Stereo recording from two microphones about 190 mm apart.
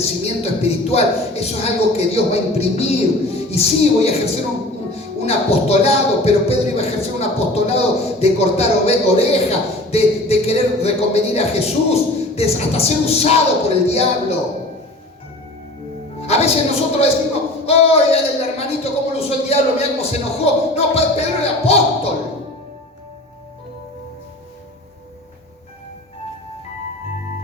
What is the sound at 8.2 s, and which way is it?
A man's voice, 35° left (ahead or behind).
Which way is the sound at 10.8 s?
35° left (ahead or behind).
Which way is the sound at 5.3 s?
35° left (ahead or behind).